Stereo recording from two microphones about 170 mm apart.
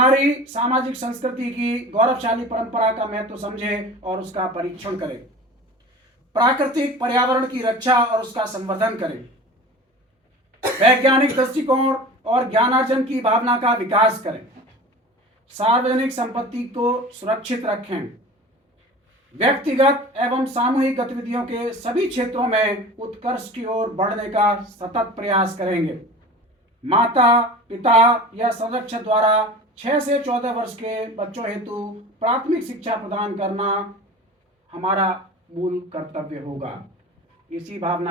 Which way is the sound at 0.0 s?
40° right (ahead or behind).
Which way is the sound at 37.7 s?
35° right (ahead or behind).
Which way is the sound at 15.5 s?
35° right (ahead or behind).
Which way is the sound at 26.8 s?
35° right (ahead or behind).